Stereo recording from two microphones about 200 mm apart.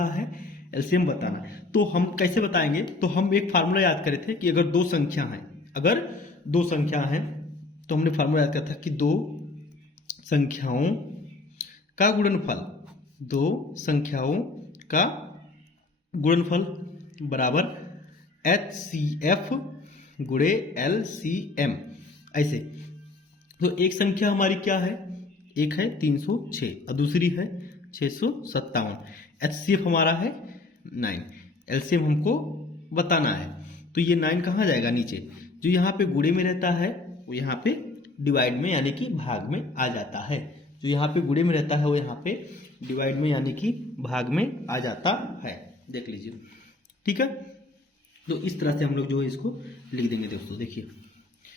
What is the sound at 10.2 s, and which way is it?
A man's voice, 40° left (ahead or behind).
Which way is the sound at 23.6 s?
45° left (ahead or behind).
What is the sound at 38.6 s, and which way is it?
A man's voice, 30° left (ahead or behind).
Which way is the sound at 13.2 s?
40° left (ahead or behind).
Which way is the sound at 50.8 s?
45° left (ahead or behind).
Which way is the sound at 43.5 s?
5° left (ahead or behind).